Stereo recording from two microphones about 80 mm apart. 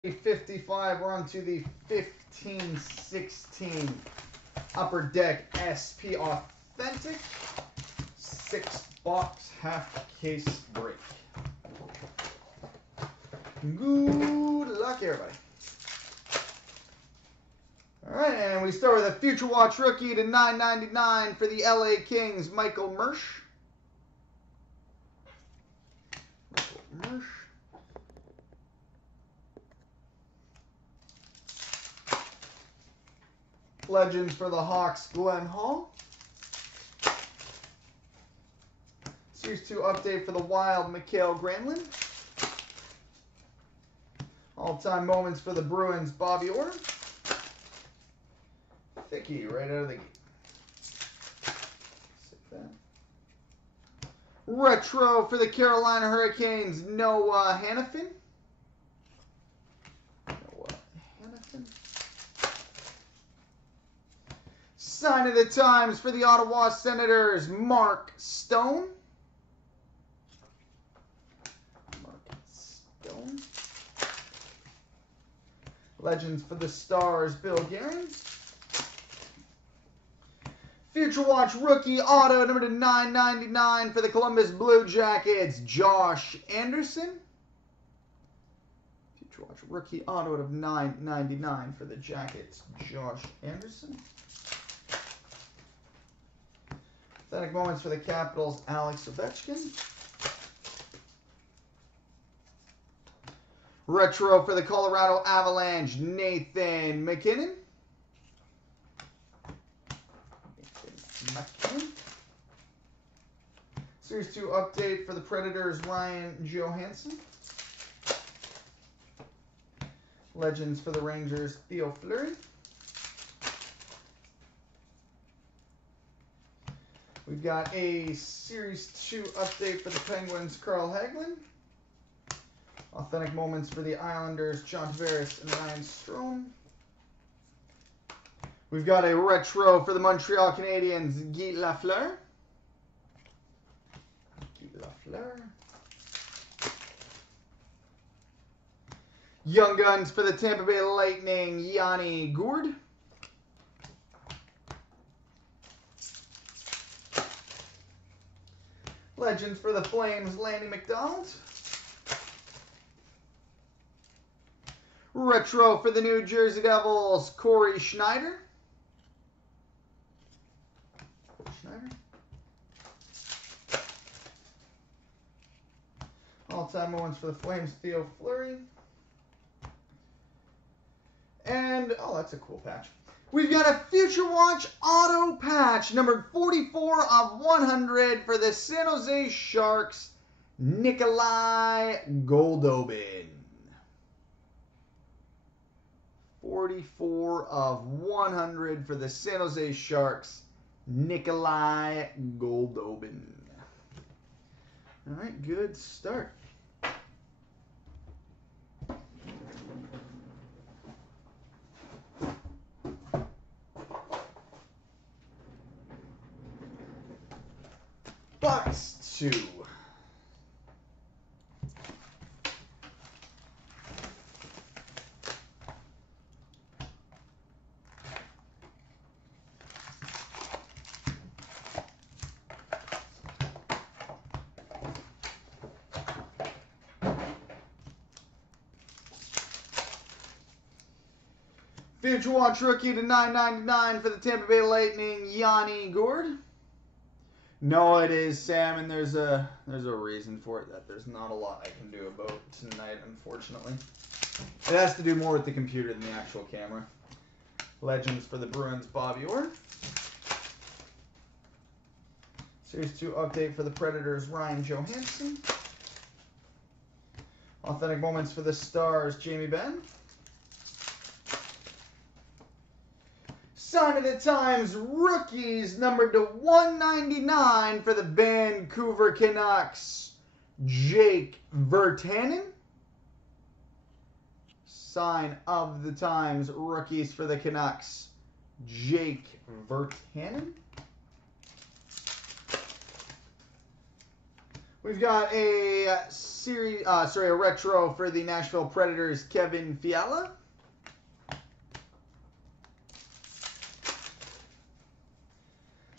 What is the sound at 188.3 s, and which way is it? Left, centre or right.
Speech, left.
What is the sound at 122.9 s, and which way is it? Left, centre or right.
Crumpling, left.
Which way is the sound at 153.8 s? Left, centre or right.
Centre.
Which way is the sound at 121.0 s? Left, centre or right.
Left.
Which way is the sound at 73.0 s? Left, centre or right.
Centre.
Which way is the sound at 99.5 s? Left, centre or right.
Left.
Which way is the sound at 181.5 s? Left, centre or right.
Left.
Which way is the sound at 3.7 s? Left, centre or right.
Centre.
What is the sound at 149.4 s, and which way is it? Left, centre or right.
Speech, left.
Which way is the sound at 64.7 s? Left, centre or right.
Left.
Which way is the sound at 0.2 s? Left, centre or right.
Left.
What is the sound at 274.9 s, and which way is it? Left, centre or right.
A child's voice, left.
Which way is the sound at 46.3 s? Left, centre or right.
Left.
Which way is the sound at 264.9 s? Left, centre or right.
Left.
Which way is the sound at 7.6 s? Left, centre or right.
Left.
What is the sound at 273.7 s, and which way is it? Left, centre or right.
Speech, left.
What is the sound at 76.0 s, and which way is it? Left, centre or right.
Speech, left.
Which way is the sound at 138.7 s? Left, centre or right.
Left.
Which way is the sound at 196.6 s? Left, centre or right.
Left.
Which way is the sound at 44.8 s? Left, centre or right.
Left.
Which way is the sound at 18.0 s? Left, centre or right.
Left.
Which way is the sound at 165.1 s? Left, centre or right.
Left.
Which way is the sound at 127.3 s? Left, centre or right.
Left.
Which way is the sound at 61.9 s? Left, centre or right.
Left.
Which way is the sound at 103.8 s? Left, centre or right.
Left.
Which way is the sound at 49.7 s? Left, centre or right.
Left.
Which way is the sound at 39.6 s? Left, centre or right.
Left.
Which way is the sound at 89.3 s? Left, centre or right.
Left.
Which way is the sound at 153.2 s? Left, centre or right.
Left.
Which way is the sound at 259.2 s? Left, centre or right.
Left.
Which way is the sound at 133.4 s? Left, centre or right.
Left.